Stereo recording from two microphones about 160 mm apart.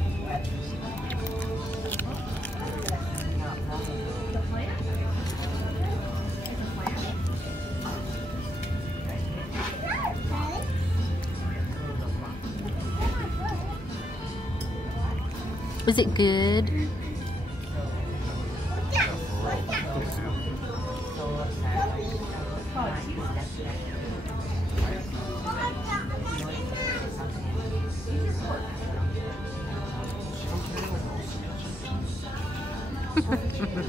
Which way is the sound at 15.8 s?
30° left (ahead or behind).